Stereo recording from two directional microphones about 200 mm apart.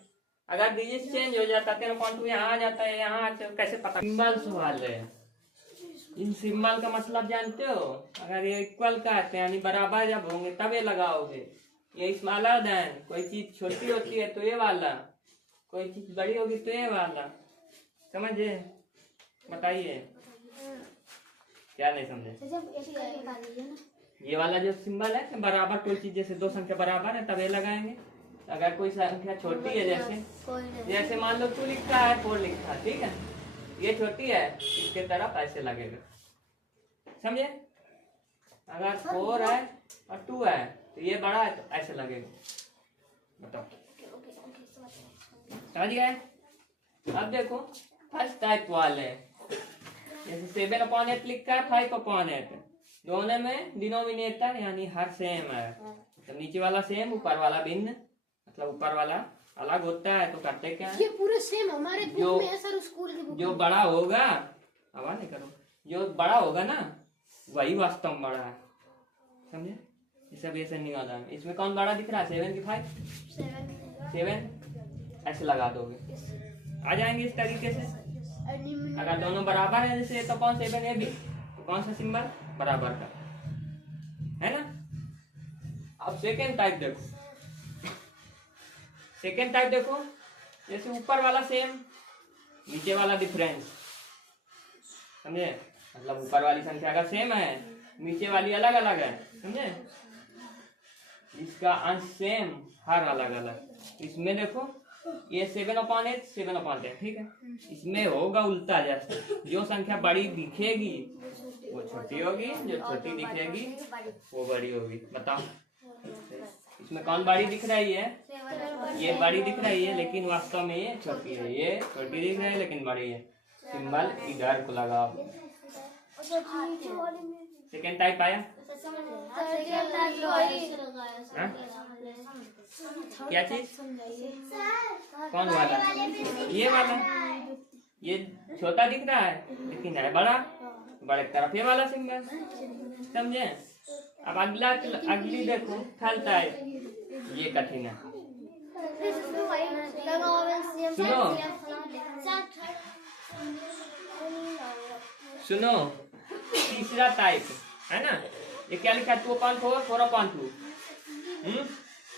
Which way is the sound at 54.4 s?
30° right (ahead or behind).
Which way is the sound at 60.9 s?
10° right (ahead or behind).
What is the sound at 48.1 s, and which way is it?
Speech, 25° right (ahead or behind).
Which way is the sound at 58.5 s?
35° right (ahead or behind).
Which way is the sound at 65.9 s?
25° right (ahead or behind).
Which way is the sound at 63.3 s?
30° right (ahead or behind).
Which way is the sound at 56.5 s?
30° right (ahead or behind).